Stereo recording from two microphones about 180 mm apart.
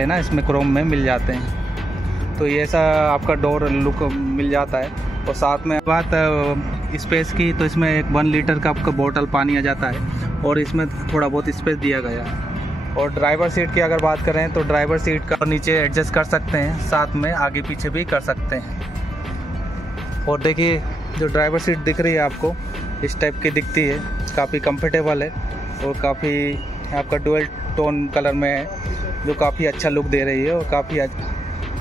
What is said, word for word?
है ना, इसमें क्रोम में मिल जाते हैं। तो ये ऐसा आपका डोर लुक मिल जाता है। और साथ में बात स्पेस की, तो इसमें एक वन लीटर का आपका बोतल पानी आ जाता है और इसमें थोड़ा बहुत स्पेस दिया गया है। और ड्राइवर सीट की अगर बात करें तो ड्राइवर सीट का नीचे एडजस्ट कर सकते हैं, साथ में आगे पीछे भी कर सकते हैं। और देखिए जो ड्राइवर सीट दिख रही है आपको इस टाइप की दिखती है, काफ़ी कंफर्टेबल है और काफ़ी आपका डुअल टोन कलर में है, जो काफ़ी अच्छा लुक दे रही है और काफ़ी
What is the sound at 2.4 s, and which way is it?
Speech, centre (ahead or behind).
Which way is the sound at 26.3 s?
15° left (ahead or behind).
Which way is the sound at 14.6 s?
Centre (ahead or behind).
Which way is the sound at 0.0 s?
Centre (ahead or behind).